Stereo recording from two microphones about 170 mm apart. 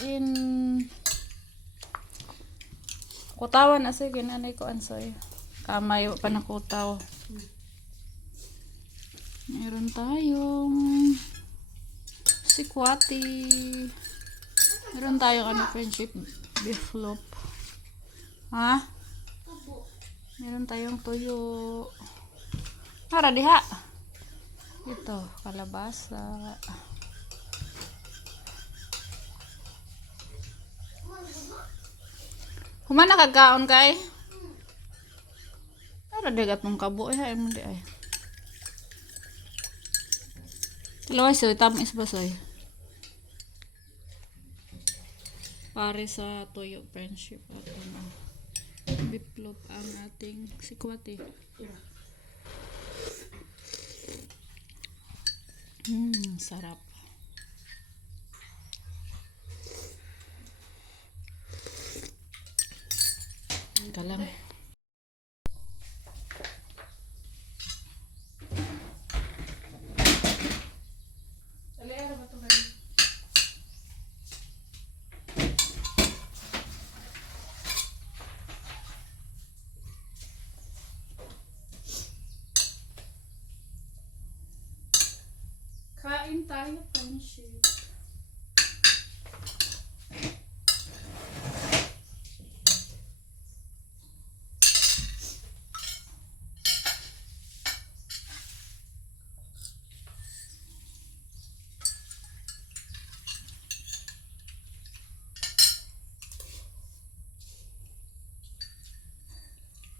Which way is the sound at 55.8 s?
45° left (ahead or behind).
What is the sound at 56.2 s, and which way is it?
Speech, 40° left (ahead or behind).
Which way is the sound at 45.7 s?
35° left (ahead or behind).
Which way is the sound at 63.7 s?
35° left (ahead or behind).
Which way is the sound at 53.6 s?
65° left (ahead or behind).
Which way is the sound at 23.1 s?
15° left (ahead or behind).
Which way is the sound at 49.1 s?
50° left (ahead or behind).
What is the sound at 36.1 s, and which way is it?
Speech, 15° left (ahead or behind).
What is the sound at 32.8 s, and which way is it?
Speech, 20° left (ahead or behind).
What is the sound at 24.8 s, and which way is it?
Speech, 20° left (ahead or behind).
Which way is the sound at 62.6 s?
50° left (ahead or behind).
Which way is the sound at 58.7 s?
50° left (ahead or behind).